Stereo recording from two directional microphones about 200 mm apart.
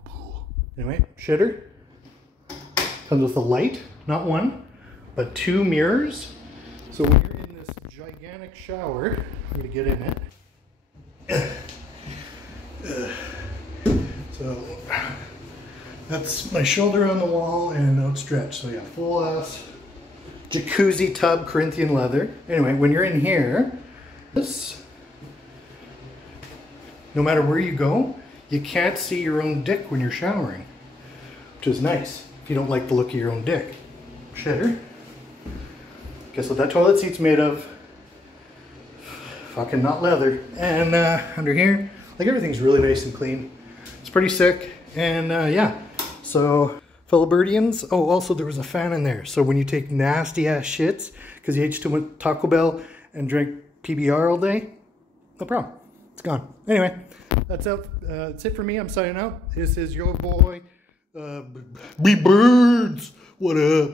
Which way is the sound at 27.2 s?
Centre (ahead or behind).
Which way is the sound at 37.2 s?
5° right (ahead or behind).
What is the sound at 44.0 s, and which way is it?
Speech, 5° left (ahead or behind).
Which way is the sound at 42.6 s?
20° right (ahead or behind).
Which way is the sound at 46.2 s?
10° left (ahead or behind).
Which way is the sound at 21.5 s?
5° right (ahead or behind).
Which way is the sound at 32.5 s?
5° left (ahead or behind).